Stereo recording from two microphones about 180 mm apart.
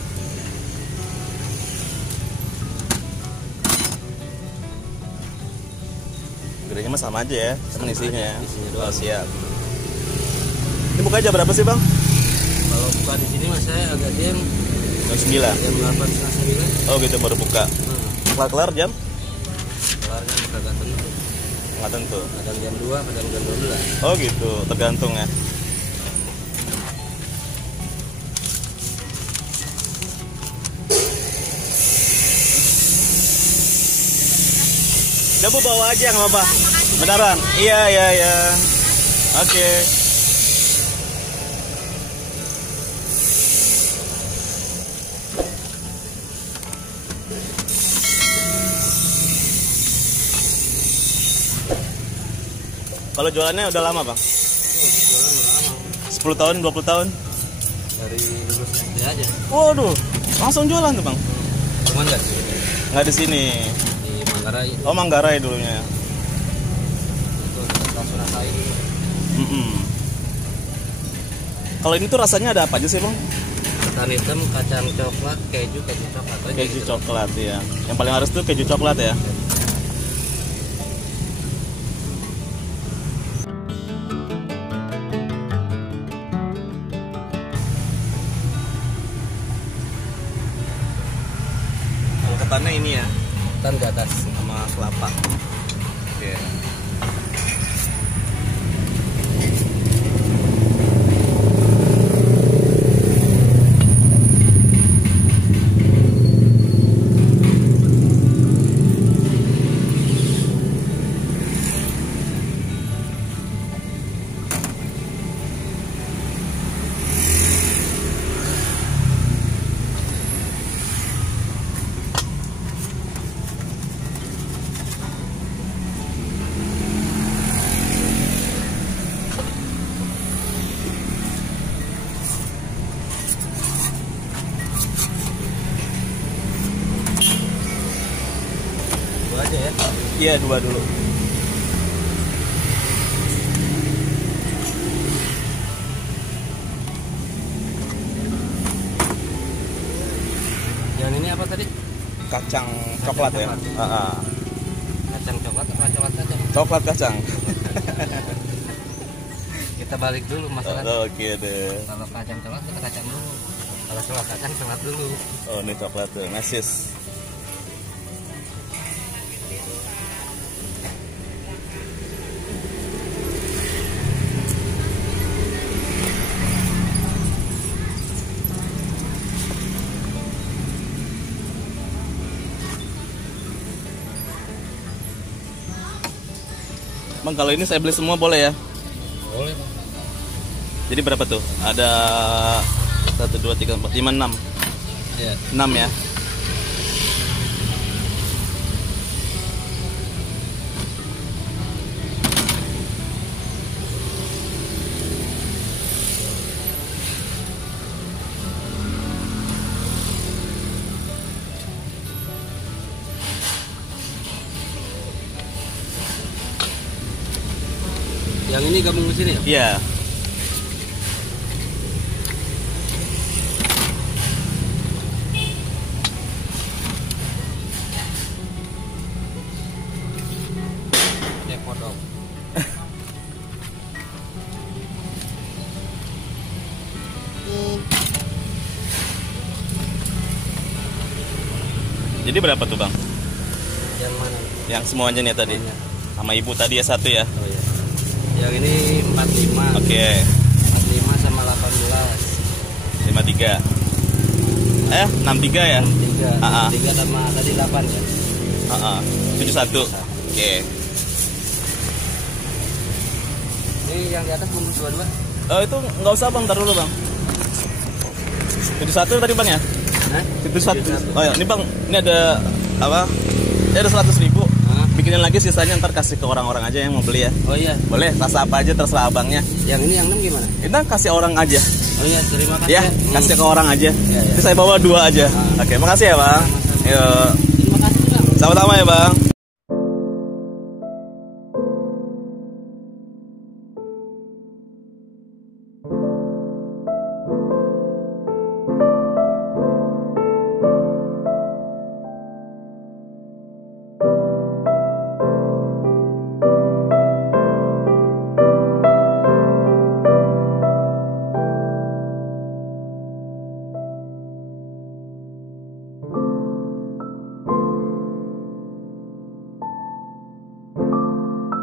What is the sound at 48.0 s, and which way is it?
Train, centre (ahead or behind).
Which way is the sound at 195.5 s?
15° right (ahead or behind).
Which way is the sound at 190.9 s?
5° right (ahead or behind).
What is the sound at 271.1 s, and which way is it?
Speech, 10° right (ahead or behind).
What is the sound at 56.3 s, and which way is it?
Speech, centre (ahead or behind).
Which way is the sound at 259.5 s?
Centre (ahead or behind).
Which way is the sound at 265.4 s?
Centre (ahead or behind).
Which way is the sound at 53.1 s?
Centre (ahead or behind).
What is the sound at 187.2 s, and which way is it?
Speech, 5° right (ahead or behind).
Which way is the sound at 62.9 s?
Centre (ahead or behind).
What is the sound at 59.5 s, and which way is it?
Speech, 5° right (ahead or behind).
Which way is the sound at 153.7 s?
15° left (ahead or behind).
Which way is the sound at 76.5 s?
5° left (ahead or behind).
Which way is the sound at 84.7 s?
Centre (ahead or behind).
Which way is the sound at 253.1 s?
5° left (ahead or behind).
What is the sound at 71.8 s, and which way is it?
Speech, centre (ahead or behind).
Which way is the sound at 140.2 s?
15° left (ahead or behind).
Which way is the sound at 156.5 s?
20° left (ahead or behind).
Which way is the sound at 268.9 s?
5° right (ahead or behind).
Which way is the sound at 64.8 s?
5° right (ahead or behind).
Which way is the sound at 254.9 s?
Centre (ahead or behind).